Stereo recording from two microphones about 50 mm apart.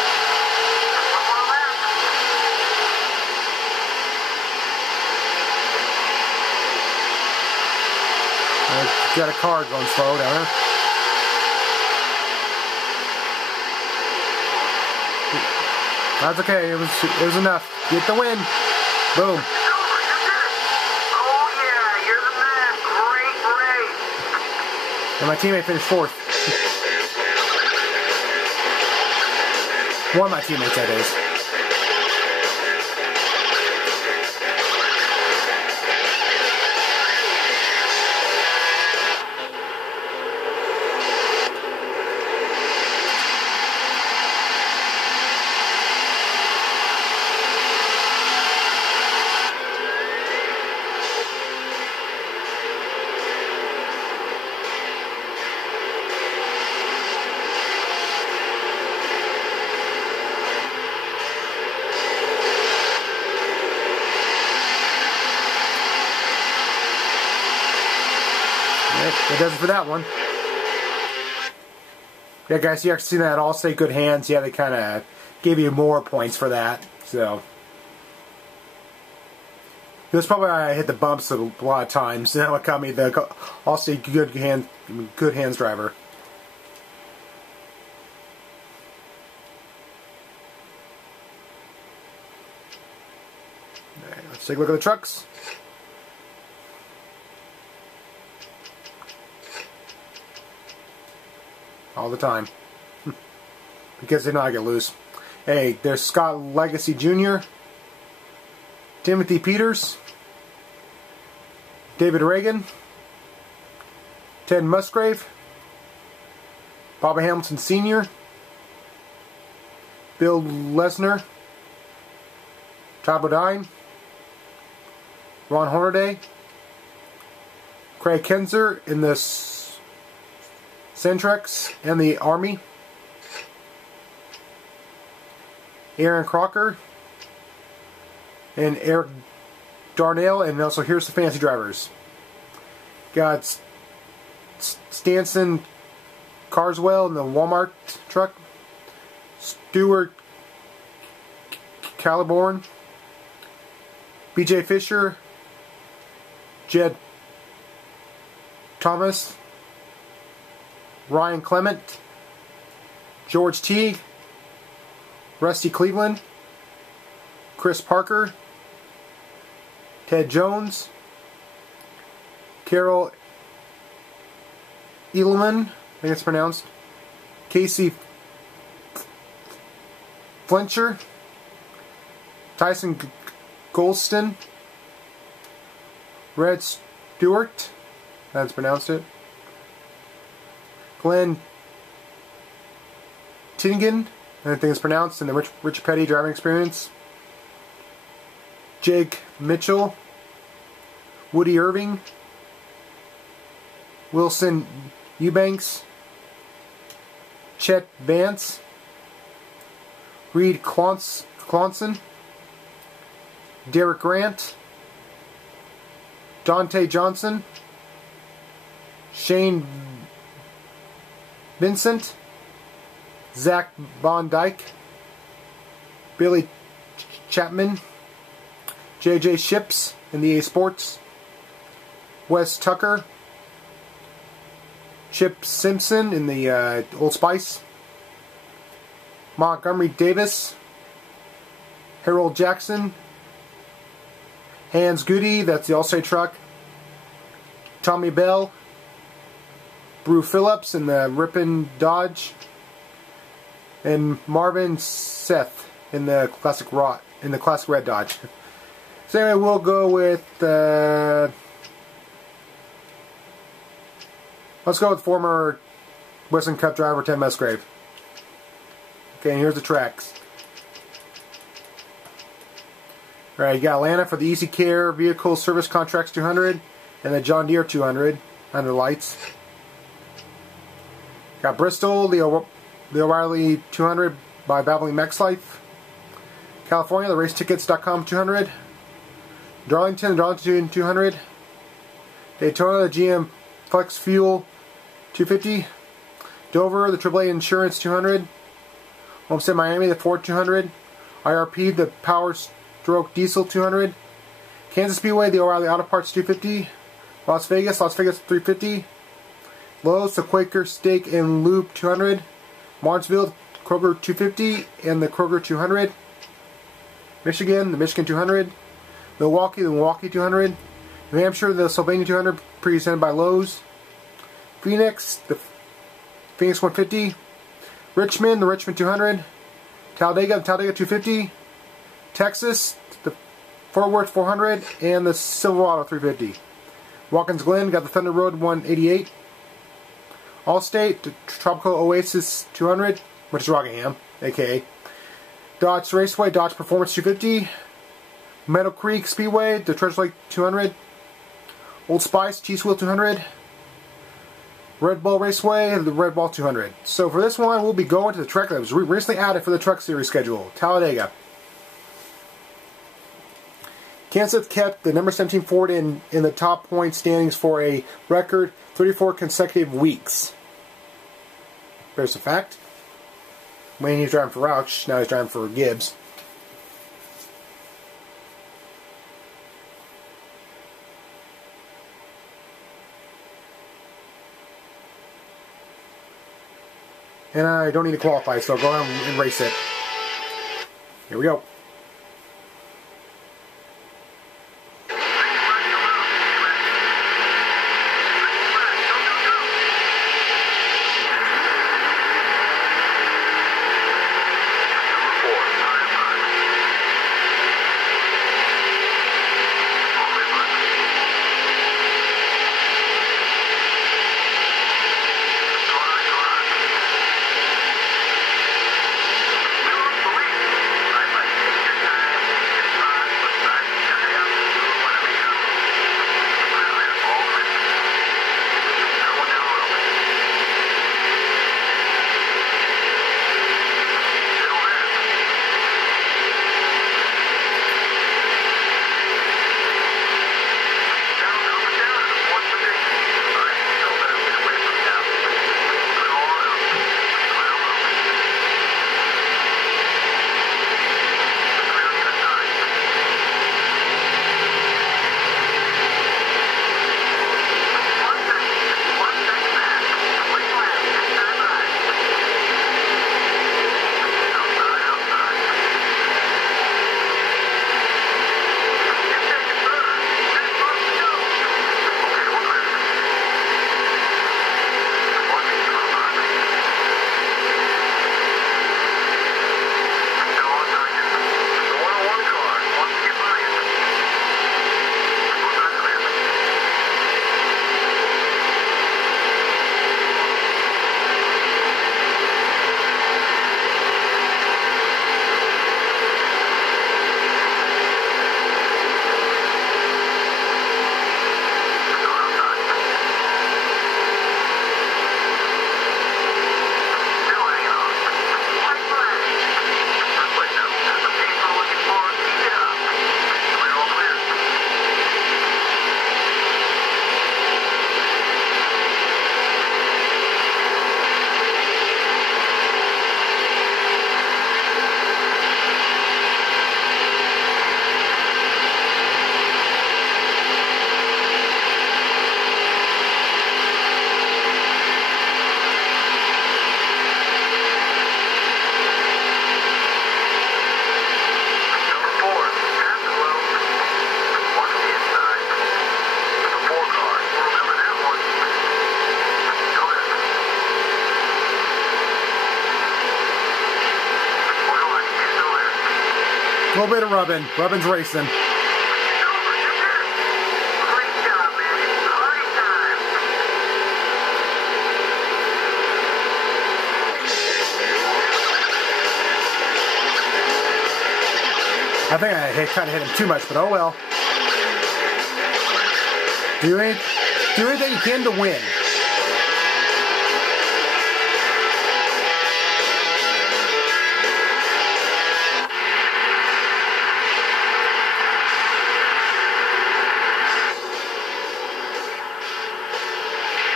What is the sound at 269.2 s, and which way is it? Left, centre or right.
Speech, right.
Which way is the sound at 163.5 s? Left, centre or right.
Right.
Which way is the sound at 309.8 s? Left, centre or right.
Right.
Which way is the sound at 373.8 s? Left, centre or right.
Right.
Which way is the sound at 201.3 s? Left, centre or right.
Right.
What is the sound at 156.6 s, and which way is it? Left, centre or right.
Speech, right.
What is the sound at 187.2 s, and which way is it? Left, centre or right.
Speech, right.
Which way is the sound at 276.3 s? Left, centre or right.
Right.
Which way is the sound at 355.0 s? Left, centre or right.
Right.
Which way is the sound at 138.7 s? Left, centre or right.
Right.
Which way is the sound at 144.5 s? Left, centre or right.
Right.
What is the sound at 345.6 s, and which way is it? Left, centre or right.
Speech, right.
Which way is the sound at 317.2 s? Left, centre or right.
Right.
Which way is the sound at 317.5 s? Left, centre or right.
Right.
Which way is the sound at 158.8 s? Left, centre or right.
Right.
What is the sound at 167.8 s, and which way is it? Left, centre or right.
Speech, right.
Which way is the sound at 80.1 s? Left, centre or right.
Right.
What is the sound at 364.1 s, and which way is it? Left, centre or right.
Speech, right.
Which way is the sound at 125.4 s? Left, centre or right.
Right.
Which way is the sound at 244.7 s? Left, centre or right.
Right.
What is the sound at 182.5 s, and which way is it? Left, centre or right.
Speech, right.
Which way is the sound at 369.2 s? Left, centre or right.
Right.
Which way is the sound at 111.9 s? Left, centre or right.
Right.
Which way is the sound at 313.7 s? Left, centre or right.
Right.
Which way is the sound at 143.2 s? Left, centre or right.
Right.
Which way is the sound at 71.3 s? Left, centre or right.
Centre.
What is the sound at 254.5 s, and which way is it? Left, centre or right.
Speech, right.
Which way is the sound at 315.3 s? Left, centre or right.
Right.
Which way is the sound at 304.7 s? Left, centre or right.
Right.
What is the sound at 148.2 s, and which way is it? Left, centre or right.
Speech, right.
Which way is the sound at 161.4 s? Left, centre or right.
Right.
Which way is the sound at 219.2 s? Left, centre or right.
Right.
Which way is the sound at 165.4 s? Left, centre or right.
Right.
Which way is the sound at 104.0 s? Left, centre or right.
Right.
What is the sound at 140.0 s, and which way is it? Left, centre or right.
Speech, right.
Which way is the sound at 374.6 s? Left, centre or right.
Right.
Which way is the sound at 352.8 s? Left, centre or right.
Right.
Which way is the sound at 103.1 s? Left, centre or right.
Right.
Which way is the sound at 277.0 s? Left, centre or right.
Right.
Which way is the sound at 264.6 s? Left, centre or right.
Right.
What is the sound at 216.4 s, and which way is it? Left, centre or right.
Speech, right.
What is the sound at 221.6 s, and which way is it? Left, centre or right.
Speech, right.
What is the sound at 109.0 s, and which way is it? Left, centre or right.
Speech, right.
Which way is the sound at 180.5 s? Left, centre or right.
Right.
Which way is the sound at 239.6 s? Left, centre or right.
Right.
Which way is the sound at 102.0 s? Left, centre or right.
Right.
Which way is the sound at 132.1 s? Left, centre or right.
Right.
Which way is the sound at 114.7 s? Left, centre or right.
Right.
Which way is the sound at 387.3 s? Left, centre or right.
Right.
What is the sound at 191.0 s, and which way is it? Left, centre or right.
Speech, right.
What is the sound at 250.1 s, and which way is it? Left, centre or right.
Speech, right.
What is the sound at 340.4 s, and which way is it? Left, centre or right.
Speech, right.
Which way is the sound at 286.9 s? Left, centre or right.
Right.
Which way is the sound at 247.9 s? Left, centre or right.
Right.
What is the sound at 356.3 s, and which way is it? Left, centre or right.
Speech, right.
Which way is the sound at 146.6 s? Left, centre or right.
Right.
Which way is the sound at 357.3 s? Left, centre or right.
Right.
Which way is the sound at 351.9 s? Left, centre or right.
Right.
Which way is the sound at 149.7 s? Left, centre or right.
Right.